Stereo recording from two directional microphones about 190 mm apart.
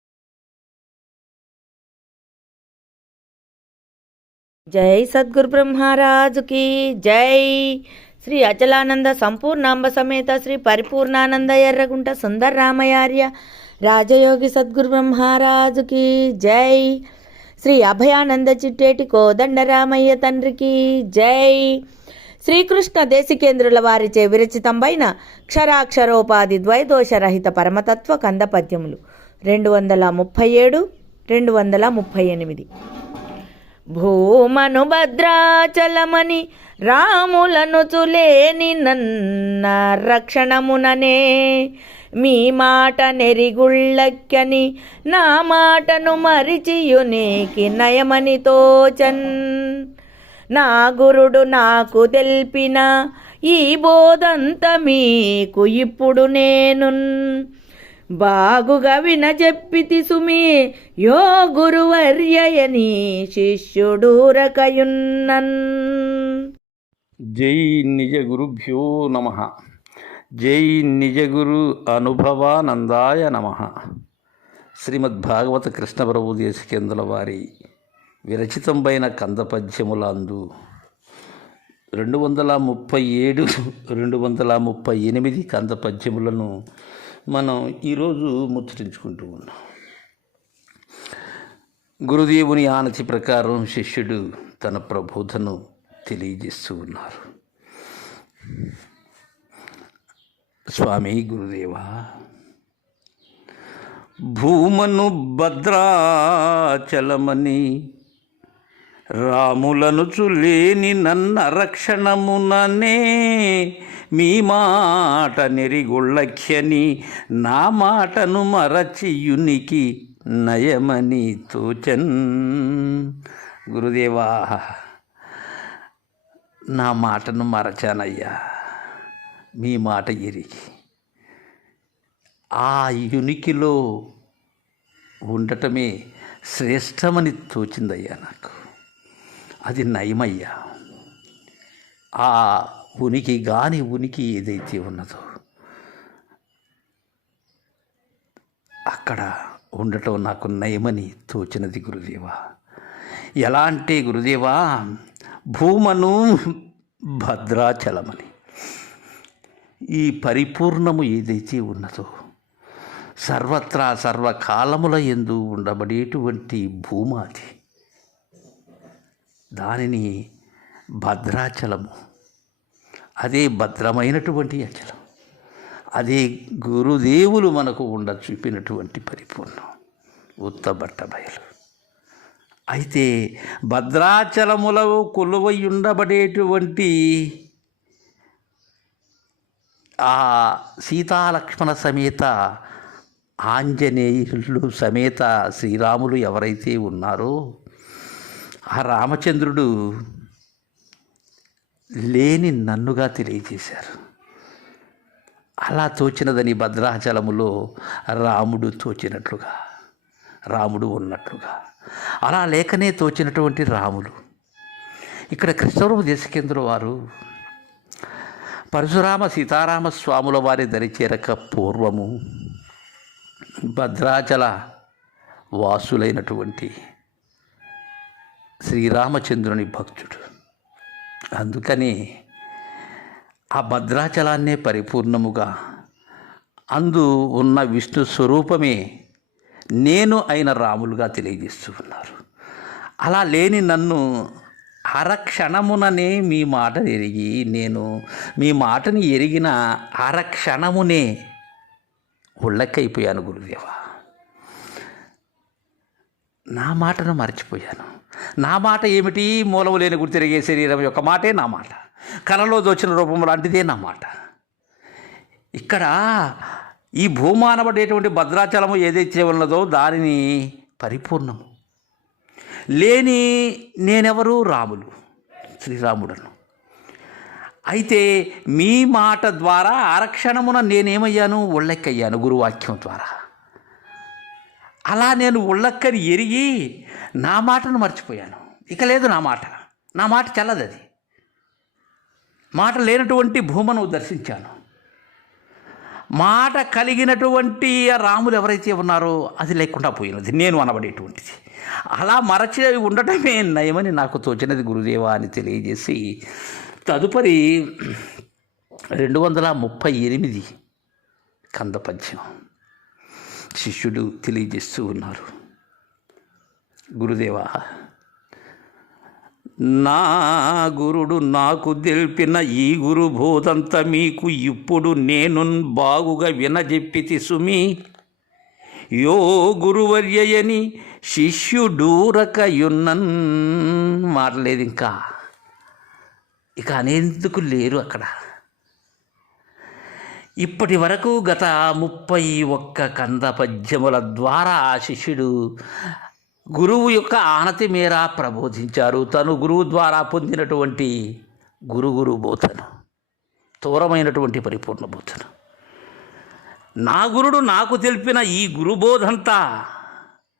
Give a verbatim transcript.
जय सद्गुरु ब्रह्मराज की जय। श्री अचलानंद संपूर्णांब समेत श्री परिपूर्णानंद यर्रगुंट सुंदर रामयार्य राजयोगी सद्गुरु ब्रह्मराज की जय। श्री अभयानंद चिट्टेटी कोदंड रामయ్య తండ్రి की जय। శ్రీకృష్ణ దేశికేంద్రుల వారిచే విరచితంబైన క్షరాక్షరోపాధి ద్వైదోషరహిత పరమతత్వ కందపద్యములు రెండు వందల ముప్పై ఏడు రెండు వందల ముప్పై ఎనిమిది। భూమను భద్రాచలమని రాములను చులేని నన్న రక్షణముననే మీ మాట నెరిగుళ్ళక్కని నా మాటను మరిచియునేకి నయమని తోచన్ నా గురుడు నాకు తెల్పిన ఈ బోధంత మీకు ఇప్పుడు నేను బాగుగా వినజెప్పితి సుమి యో గురువర్యయని శిష్యుడూరకయున్నన్। జై నిజ గురుభ్యో నమః। జై నిజ గురు అనుభవానందాయ నమః। శ్రీమద్భాగవత కృష్ణ ప్రభు దేశికేంద్రుల వారి విరచితంబైన కందపద్యములందు రెండు వందల ముప్పై ఏడు రెండు వందల ముప్పై ఎనిమిది కందపద్యములను మనం ఈరోజు ముచ్చటించుకుంటూ ఉన్నాం। గురుదేవుని ఆనతి ప్రకారం శిష్యుడు తన ప్రబోధను తెలియజేస్తూ ఉన్నారు। స్వామి గురుదేవా, భూమను భద్రాచలమని రాములను చులేని నన్న రక్షణముననే మీ మాట నెరిగొళ్ళఖ్యని నా మాటను మరచియునికి నయమని తోచన్। గురుదేవా, నా మాటను మరచానయ్యా, మీ మాట ఎరిగి ఆ యునికిలో ఉండటమే శ్రేష్టమని తోచిందయ్యా నాకు, అది నయమయ్యా। ఆ ఉనికి గాని ఉనికి ఏదైతే ఉన్నదో అక్కడ ఉండటం నాకు నయమని తోచినది గురుదేవా। ఎలా అంటే గురుదేవా, భూమను భద్రాచలమని ఈ పరిపూర్ణము ఏదైతే ఉన్నదో సర్వత్రా సర్వకాలముల యందు ఉండబడేటువంటి భూమాది, దానిని భద్రాచలము, అదే భద్రమైనటువంటి అచలం, అదే గురుదేవులు మనకు ఉండ చూపినటువంటి పరిపూర్ణం ఉత్తబట్ట బయలు। అయితే భద్రాచలములో కొలువై ఉండబడేటువంటి ఆ సీతాలక్ష్మణ సమేత ఆంజనేయులు సమేత శ్రీరాములు ఎవరైతే ఉన్నారో ఆ రామచంద్రుడు లేని నన్నుగా తెలియజేశారు. అలా తోచినదని భద్రాచలములో రాముడు తోచినట్లుగా, రాముడు ఉన్నట్లుగా, అలా లేకనే తోచినటువంటి రాములు. ఇక్కడ కృష్ణరూప దేశికేంద్రుల వారు పరశురామ సీతారామ స్వాముల వారి దరిచేరక పూర్వము భద్రాచల వాసులైనటువంటి శ్రీరామచంద్రుని భక్తుడు. అందుకని ఆ భద్రాచలాన్నే పరిపూర్ణముగా అందు ఉన్న విష్ణు స్వరూపమే నేను అయిన రాములుగా తెలియజేస్తూ ఉన్నారు. అలా లేని నన్ను అరక్షణముననే మీ మాట ఎరిగి, నేను మీ మాటని ఎరిగిన అరక్షణమునే ఉళ్ళక్కైపోయాను గురుదేవా. నా మాటను మర్చిపోయాను. నా మాట ఏమిటి? మూలము లేని గుర్తు తిరిగే శరీరం యొక్క మాటే నా మాట. కలలో దోచిన రూపం లాంటిదే నా మాట. ఇక్కడ ఈ భూమానబడేటువంటి భద్రాచలము ఏదైతే ఉన్నదో దానిని పరిపూర్ణము లేని నేనెవరు? రాములు, శ్రీరాముడను. అయితే మీ మాట ద్వారా ఆరక్షణమున నేనేమయ్యాను? ఉళ్ళెక్కయ్యాను గురువాక్యం ద్వారా. అలా నేను ఉళ్ళక్కని ఎరిగి నా మాటను మర్చిపోయాను. ఇక లేదు నా మాట, నా మాట చల్లదది. మాట లేనటువంటి భూమను దర్శించాను. మాట కలిగినటువంటి రాములు ఎవరైతే ఉన్నారో అది లేకుండా పోయినది నేను అనబడేటువంటిది. అలా మరచి ఉండటమే నయమని నాకు తోచినది గురుదేవా అని తెలియజేసి తదుపరి రెండు వందల ముప్పై ఎనిమిది కందపద్యం శిష్యుడు తెలియజేస్తూ ఉన్నారు. గురుదేవా, నా గురుడు నాకు తెలిపిన ఈ గురు బోధంత మీకు ఇప్పుడు నేను బాగుగా వినజెప్పితి సుమి. యో గురువర్యయని శిష్యుడూరకయున్నన్. మారలేదు ఇంకా. ఇక అనేందుకు లేరు అక్కడ. ఇప్పటి వరకు గత ముప్పై ఒక్క కంద పద్యముల ద్వారా శిష్యుడు గురువు యొక్క ఆనతి మేర ప్రబోధించారు. తను గురువు ద్వారా పొందినటువంటి గురు గురు బోధను, తోరమైనటువంటి పరిపూర్ణ బోధను. నా గురుడు నాకు తెలిపిన ఈ గురుబోధంతా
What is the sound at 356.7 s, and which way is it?
A man's voice, 45° left (ahead or behind).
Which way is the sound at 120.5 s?
45° left (ahead or behind).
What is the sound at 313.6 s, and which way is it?
A man's voice, 45° left (ahead or behind).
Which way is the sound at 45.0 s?
10° right (ahead or behind).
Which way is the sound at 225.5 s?
50° left (ahead or behind).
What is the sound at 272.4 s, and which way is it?
A man's voice, 45° left (ahead or behind).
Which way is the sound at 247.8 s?
45° left (ahead or behind).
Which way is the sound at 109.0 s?
40° left (ahead or behind).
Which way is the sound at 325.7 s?
40° left (ahead or behind).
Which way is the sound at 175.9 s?
45° left (ahead or behind).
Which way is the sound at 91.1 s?
40° left (ahead or behind).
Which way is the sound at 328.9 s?
40° left (ahead or behind).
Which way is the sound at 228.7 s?
45° left (ahead or behind).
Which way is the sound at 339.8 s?
45° left (ahead or behind).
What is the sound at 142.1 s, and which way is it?
Speech, 45° left (ahead or behind).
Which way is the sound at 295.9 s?
45° left (ahead or behind).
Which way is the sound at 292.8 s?
45° left (ahead or behind).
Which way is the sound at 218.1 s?
50° left (ahead or behind).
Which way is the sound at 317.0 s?
50° left (ahead or behind).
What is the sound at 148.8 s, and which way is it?
A man's voice, 45° left (ahead or behind).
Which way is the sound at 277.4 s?
45° left (ahead or behind).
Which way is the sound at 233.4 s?
50° left (ahead or behind).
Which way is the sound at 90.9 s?
25° left (ahead or behind).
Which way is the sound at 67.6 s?
35° left (ahead or behind).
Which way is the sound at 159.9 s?
50° left (ahead or behind).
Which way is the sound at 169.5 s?
50° left (ahead or behind).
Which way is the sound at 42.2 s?
10° right (ahead or behind).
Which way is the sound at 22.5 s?
25° right (ahead or behind).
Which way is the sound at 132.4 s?
45° left (ahead or behind).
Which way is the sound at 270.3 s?
45° left (ahead or behind).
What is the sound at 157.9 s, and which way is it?
A man's voice, 45° left (ahead or behind).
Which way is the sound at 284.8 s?
50° left (ahead or behind).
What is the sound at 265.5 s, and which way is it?
Speech, 45° left (ahead or behind).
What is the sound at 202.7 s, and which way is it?
A man's voice, 45° left (ahead or behind).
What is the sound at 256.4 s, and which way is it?
Speech, 45° left (ahead or behind).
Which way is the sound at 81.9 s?
45° left (ahead or behind).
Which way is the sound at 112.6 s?
40° left (ahead or behind).